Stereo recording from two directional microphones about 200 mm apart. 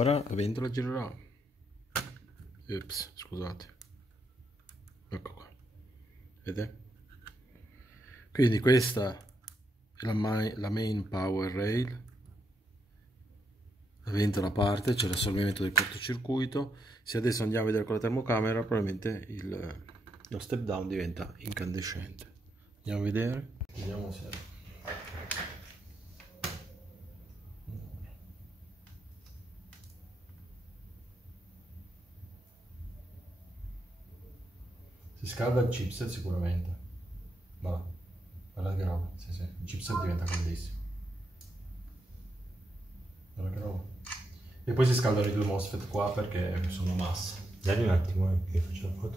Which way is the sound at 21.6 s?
15° right (ahead or behind).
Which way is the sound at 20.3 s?
Centre (ahead or behind).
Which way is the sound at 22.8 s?
5° right (ahead or behind).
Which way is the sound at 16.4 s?
15° left (ahead or behind).